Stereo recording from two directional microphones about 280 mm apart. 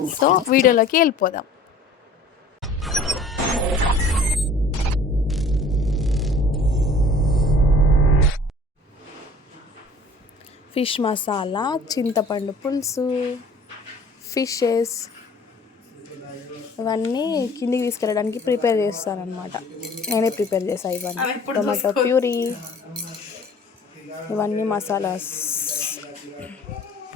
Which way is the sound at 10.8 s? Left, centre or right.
Centre.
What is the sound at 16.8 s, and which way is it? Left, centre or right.
Speech, centre.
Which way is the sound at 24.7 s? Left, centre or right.
Centre.